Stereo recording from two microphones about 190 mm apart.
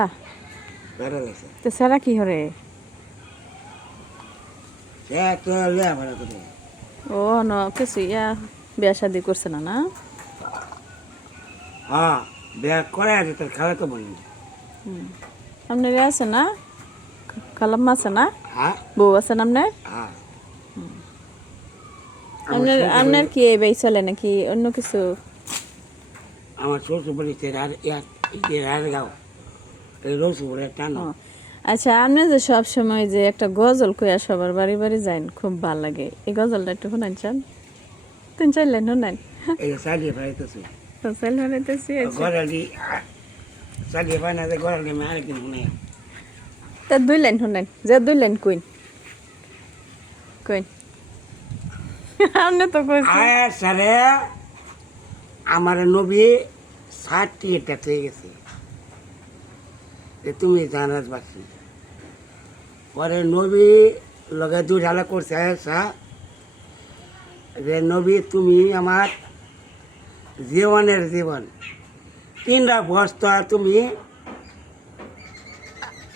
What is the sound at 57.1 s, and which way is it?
Speech, 20° left (ahead or behind).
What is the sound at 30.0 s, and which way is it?
Dishes, 15° left (ahead or behind).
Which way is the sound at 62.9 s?
20° left (ahead or behind).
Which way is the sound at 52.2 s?
5° right (ahead or behind).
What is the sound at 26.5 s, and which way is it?
Dishes, 15° left (ahead or behind).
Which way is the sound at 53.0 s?
20° left (ahead or behind).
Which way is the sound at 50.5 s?
20° left (ahead or behind).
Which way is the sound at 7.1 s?
15° left (ahead or behind).